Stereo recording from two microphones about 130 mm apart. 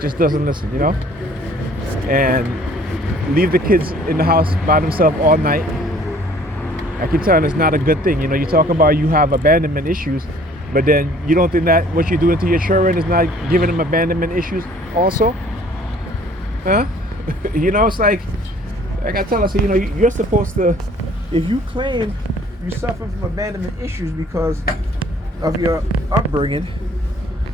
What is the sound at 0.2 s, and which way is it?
Speech, 90° right.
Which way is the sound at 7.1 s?
90° right.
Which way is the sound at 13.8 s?
90° right.